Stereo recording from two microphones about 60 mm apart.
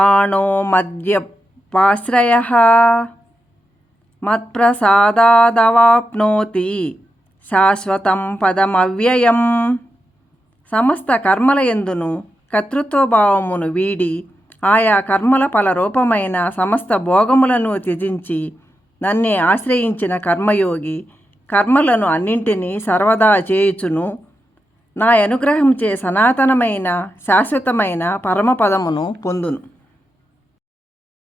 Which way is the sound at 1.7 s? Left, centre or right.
Left.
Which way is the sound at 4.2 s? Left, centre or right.
Centre.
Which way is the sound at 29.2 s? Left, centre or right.
Left.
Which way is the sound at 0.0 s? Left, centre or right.
Left.